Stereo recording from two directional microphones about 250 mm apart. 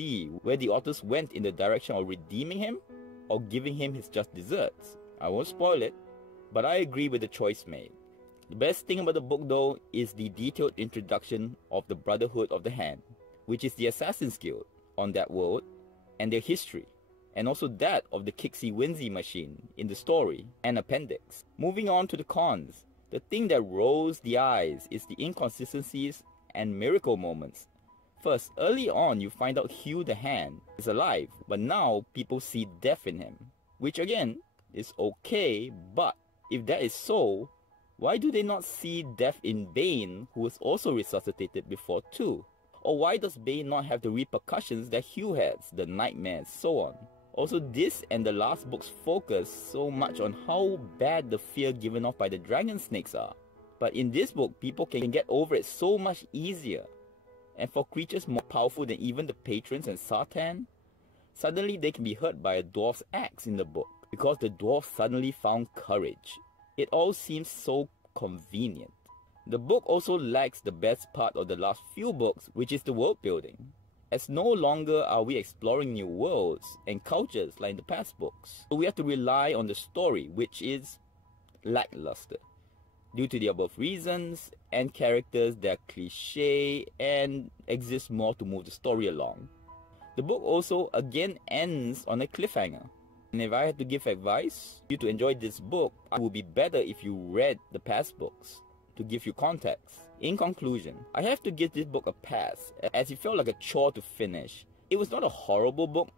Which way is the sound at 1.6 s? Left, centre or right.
Left.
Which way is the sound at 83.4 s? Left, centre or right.
Left.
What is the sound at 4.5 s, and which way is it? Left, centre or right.
Speech, left.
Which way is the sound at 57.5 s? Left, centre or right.
Left.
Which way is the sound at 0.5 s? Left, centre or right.
Left.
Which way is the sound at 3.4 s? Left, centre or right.
Left.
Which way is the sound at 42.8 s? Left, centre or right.
Left.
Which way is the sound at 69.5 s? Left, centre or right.
Left.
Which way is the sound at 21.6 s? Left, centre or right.
Left.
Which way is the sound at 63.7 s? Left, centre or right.
Left.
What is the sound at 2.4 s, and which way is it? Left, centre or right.
Speech, left.